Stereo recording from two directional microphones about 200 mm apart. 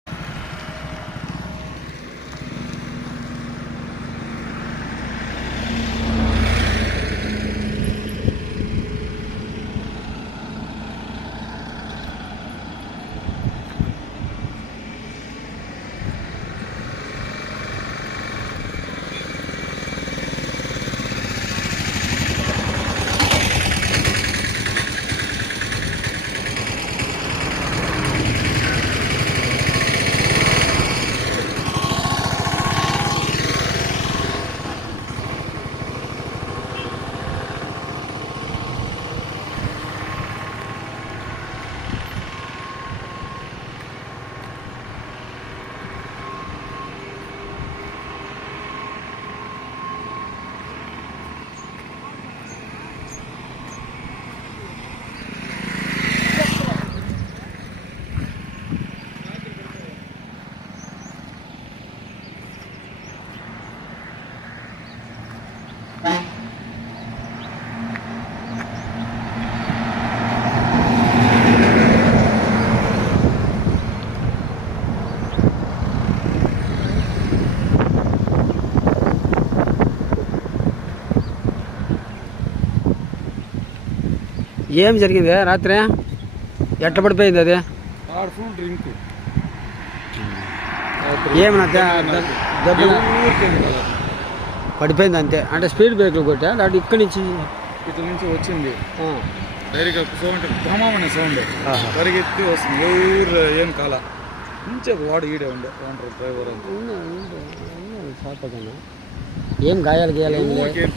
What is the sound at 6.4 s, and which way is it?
Vehicle, 60° right (ahead or behind).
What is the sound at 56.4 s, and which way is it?
Horse, 35° left (ahead or behind).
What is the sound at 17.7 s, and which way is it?
Vehicle, 60° left (ahead or behind).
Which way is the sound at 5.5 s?
40° left (ahead or behind).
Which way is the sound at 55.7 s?
45° left (ahead or behind).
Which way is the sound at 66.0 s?
20° right (ahead or behind).